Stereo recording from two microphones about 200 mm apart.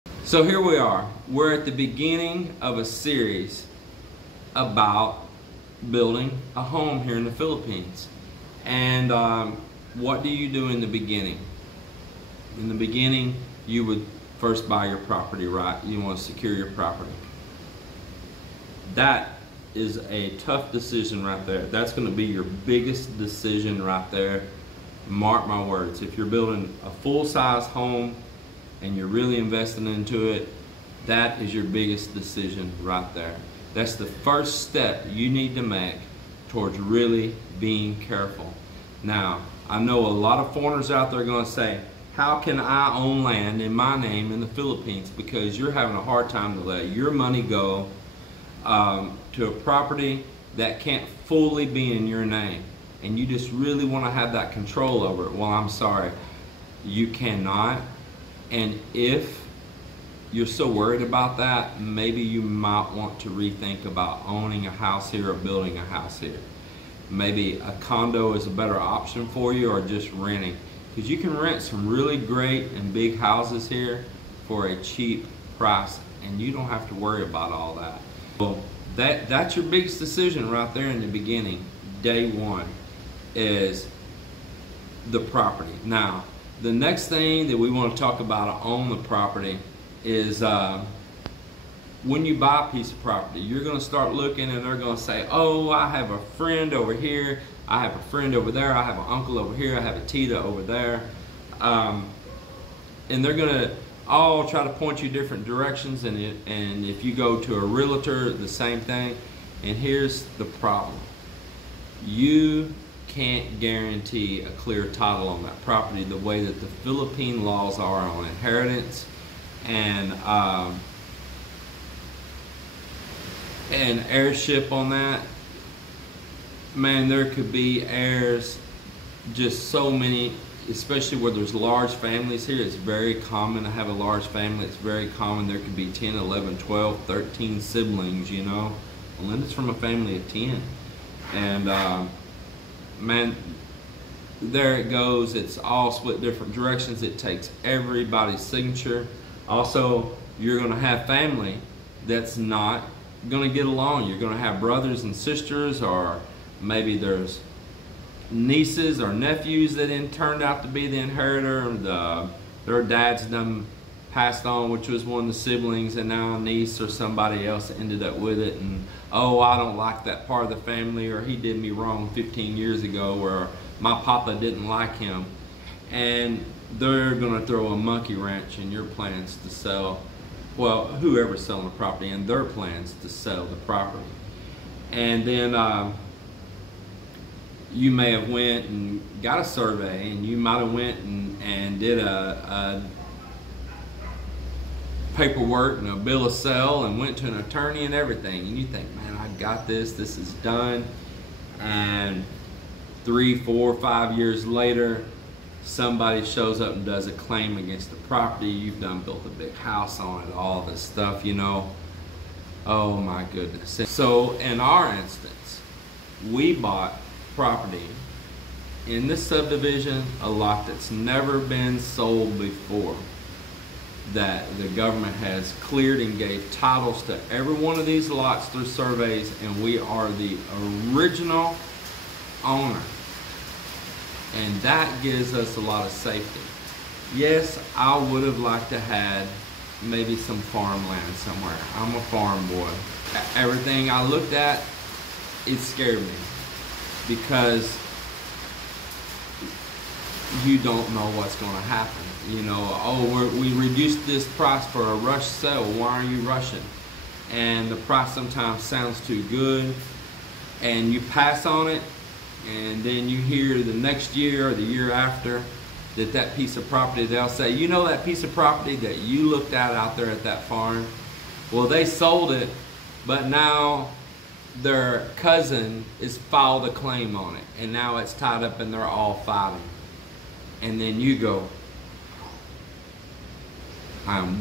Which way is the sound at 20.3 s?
15° right (ahead or behind).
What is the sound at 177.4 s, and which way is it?
Speech, 10° right (ahead or behind).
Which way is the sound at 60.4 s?
15° right (ahead or behind).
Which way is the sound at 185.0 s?
10° right (ahead or behind).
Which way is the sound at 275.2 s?
15° right (ahead or behind).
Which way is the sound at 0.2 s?
10° right (ahead or behind).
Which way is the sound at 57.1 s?
15° right (ahead or behind).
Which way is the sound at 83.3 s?
15° right (ahead or behind).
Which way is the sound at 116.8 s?
15° right (ahead or behind).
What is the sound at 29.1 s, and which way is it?
Speech, 15° right (ahead or behind).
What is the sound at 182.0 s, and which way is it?
Speech, 10° right (ahead or behind).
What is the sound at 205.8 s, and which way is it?
Speech, 10° right (ahead or behind).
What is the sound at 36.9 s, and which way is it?
Speech, 15° right (ahead or behind).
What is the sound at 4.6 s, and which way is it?
Speech, 15° right (ahead or behind).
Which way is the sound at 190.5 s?
15° right (ahead or behind).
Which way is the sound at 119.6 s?
10° right (ahead or behind).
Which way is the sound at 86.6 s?
15° right (ahead or behind).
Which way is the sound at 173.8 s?
15° right (ahead or behind).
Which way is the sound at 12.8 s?
10° right (ahead or behind).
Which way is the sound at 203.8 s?
15° right (ahead or behind).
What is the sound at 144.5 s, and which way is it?
Speech, 15° right (ahead or behind).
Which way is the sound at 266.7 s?
15° right (ahead or behind).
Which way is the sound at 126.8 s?
10° right (ahead or behind).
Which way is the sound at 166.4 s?
10° right (ahead or behind).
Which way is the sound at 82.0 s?
15° right (ahead or behind).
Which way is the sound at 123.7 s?
15° right (ahead or behind).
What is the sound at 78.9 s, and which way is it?
Speech, 15° right (ahead or behind).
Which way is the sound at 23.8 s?
15° right (ahead or behind).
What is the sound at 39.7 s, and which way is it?
Speech, 15° right (ahead or behind).